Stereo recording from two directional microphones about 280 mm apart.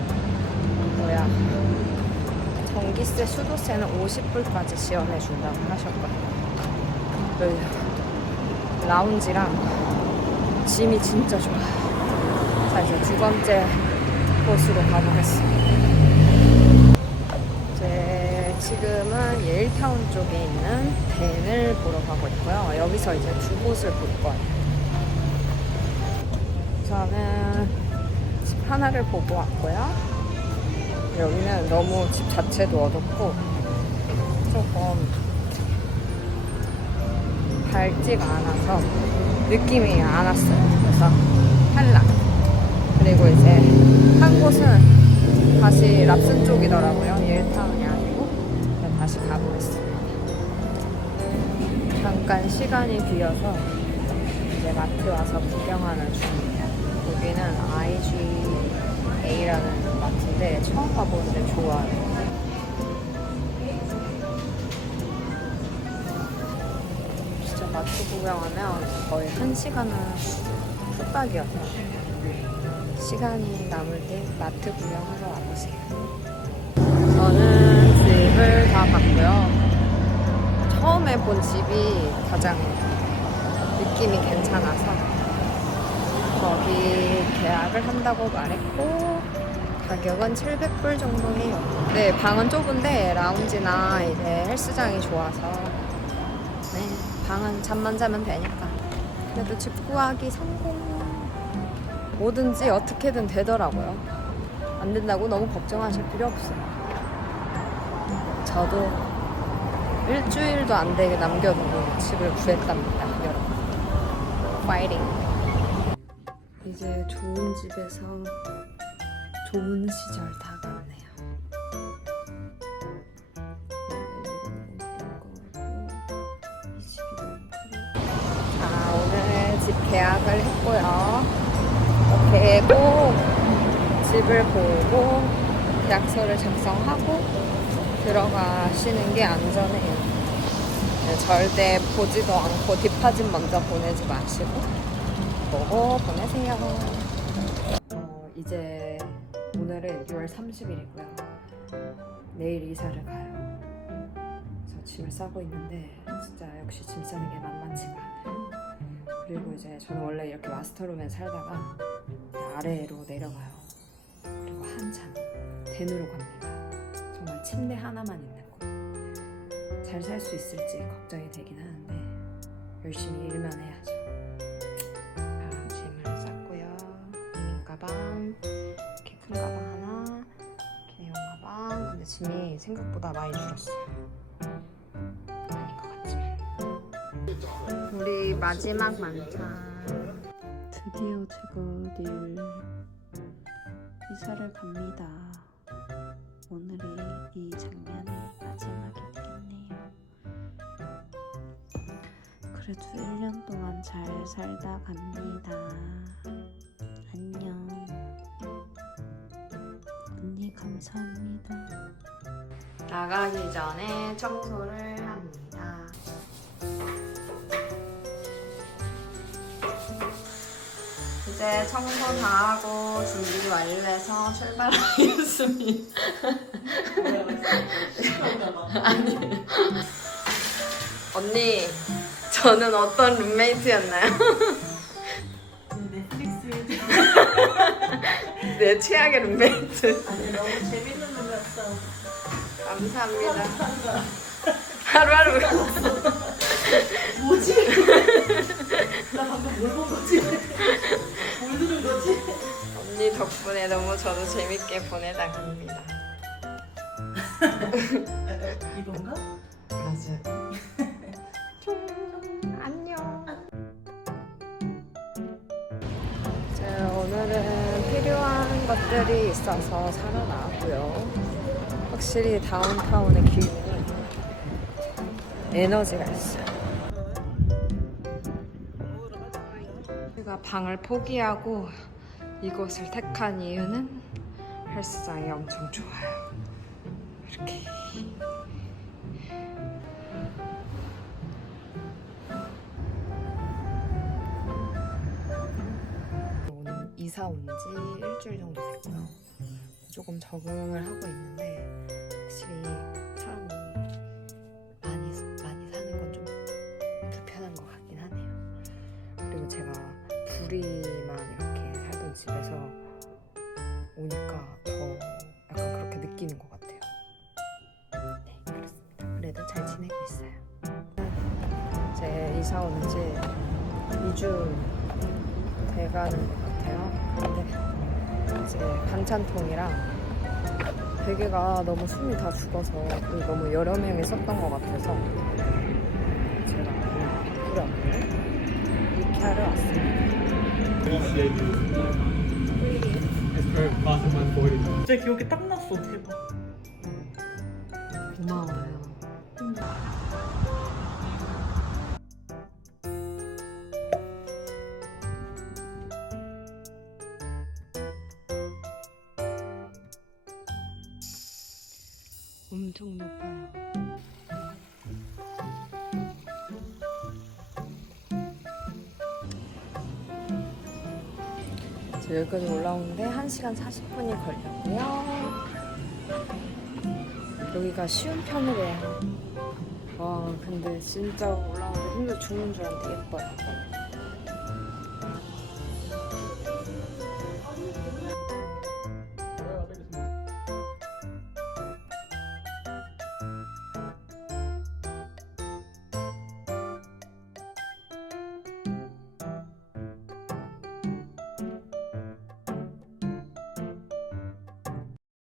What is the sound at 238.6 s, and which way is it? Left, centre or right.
A woman's voice, centre.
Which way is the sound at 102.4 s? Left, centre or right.
Centre.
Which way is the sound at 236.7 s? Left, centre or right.
Centre.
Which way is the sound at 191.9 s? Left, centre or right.
Centre.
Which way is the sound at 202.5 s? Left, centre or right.
Centre.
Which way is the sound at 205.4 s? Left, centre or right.
Centre.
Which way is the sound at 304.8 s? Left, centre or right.
Centre.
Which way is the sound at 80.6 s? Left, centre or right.
Centre.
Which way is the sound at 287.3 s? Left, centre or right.
Centre.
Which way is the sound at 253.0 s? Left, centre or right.
Centre.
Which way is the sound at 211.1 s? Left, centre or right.
Centre.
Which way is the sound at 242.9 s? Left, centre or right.
Centre.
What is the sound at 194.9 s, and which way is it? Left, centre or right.
Speech, centre.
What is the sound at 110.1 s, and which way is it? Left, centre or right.
Speech, centre.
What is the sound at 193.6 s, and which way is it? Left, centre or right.
Music, centre.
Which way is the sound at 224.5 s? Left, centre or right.
Left.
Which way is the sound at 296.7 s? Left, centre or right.
Centre.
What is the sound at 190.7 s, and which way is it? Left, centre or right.
Speech, centre.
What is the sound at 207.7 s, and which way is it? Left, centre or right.
Music, centre.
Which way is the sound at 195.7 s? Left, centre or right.
Centre.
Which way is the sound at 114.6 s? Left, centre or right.
Centre.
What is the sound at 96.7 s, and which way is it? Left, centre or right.
Speech, centre.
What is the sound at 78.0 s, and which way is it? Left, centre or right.
Music, left.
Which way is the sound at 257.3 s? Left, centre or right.
Centre.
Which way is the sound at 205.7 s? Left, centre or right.
Centre.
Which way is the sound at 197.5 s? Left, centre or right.
Centre.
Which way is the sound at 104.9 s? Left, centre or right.
Centre.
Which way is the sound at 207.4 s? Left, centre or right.
Centre.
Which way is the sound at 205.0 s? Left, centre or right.
Centre.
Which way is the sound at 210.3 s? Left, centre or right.
Centre.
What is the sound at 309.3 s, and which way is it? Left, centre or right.
Music, centre.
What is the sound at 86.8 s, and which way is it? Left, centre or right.
Speech, left.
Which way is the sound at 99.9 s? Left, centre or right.
Centre.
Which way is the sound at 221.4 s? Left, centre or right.
Centre.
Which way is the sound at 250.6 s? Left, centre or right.
Centre.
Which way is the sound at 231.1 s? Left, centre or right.
Centre.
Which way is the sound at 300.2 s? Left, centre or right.
Centre.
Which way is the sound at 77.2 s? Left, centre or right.
Centre.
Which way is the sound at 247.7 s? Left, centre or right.
Centre.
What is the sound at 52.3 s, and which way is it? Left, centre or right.
A woman's voice, centre.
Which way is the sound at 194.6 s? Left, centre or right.
Centre.